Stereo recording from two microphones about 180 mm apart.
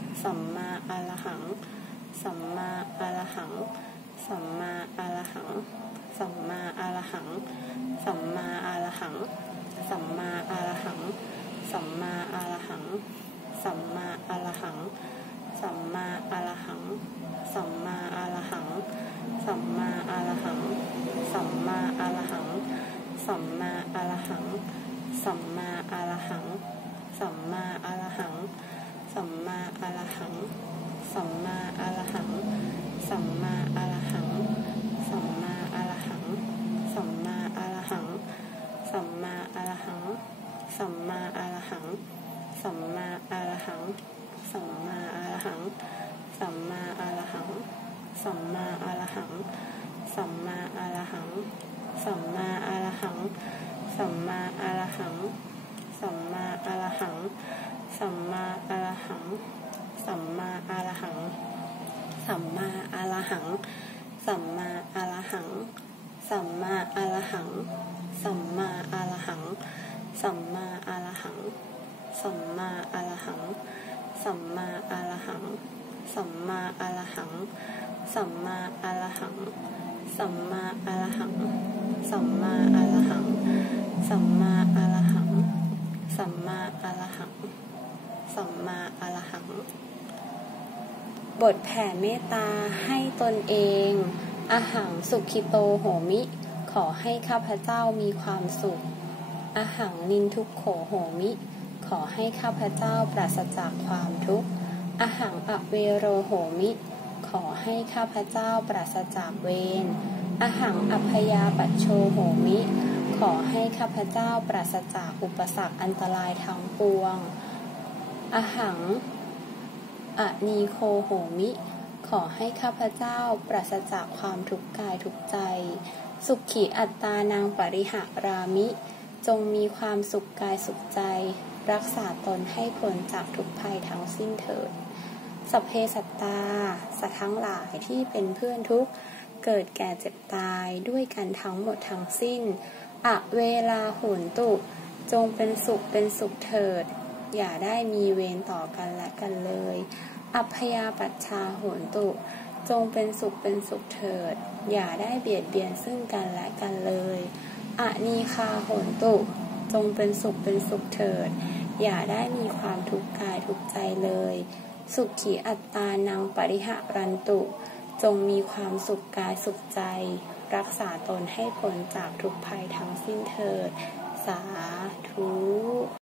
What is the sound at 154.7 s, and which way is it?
A woman's voice, 10° left (ahead or behind).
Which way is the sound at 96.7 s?
20° left (ahead or behind).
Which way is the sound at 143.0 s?
15° left (ahead or behind).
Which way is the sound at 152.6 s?
10° left (ahead or behind).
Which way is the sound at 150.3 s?
15° left (ahead or behind).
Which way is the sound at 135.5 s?
20° left (ahead or behind).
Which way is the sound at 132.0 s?
20° left (ahead or behind).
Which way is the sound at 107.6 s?
20° left (ahead or behind).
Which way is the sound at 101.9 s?
20° left (ahead or behind).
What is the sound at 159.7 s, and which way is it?
A woman's voice, 10° left (ahead or behind).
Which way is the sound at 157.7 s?
15° left (ahead or behind).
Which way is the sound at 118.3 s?
25° left (ahead or behind).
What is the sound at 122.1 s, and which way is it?
A woman's voice, 25° left (ahead or behind).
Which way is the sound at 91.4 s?
10° left (ahead or behind).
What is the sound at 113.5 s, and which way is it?
A woman's voice, 20° left (ahead or behind).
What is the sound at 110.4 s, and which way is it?
A woman's voice, 25° left (ahead or behind).